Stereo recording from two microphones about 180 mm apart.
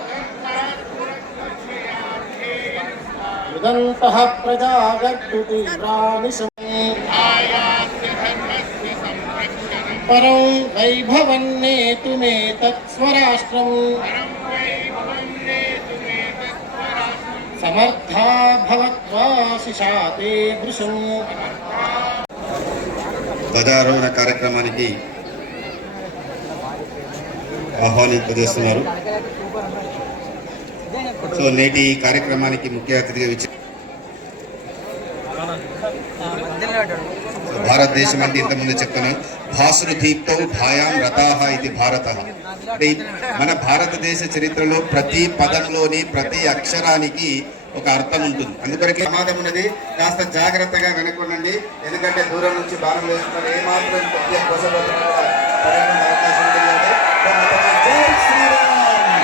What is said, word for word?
उदन्तः प्रजागर्तुतीव्राणि समे परं वैभवन्नेतुमेतत्स्वराष्ट्रम् समर्था भवत्वा शिशाते वृषम् ధ్వజారోహణ కార్యక్రమానికి ఆహ్వానింపజేస్తున్నారు. సో నేటి ఈ కార్యక్రమానికి ముఖ్య అతిథిగా వచ్చి భారతదేశం అంటే ఇంతకుముందు చెప్తున్నాను, భాసురుదీప్తం భాయాం రథాః ఇది భారతః. మన భారతదేశ చరిత్రలో ప్రతి పదంలోని ప్రతి అక్షరానికి ఒక అర్థం ఉంటుంది. అందుకొరకే ప్రమాదం ఉన్నది, కాస్త జాగ్రత్తగా వెనుకొనండి. ఎందుకంటే దూరం నుంచి బాణం వేస్తున్నారు, ఏమాత్రం కొద్దిగా అవకాశం ఉంటుంది.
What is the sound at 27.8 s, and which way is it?
A man's voice, 50° right (ahead or behind).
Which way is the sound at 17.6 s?
75° right (ahead or behind).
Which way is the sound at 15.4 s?
70° right (ahead or behind).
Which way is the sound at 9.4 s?
55° right (ahead or behind).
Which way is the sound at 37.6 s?
70° right (ahead or behind).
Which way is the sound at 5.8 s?
15° right (ahead or behind).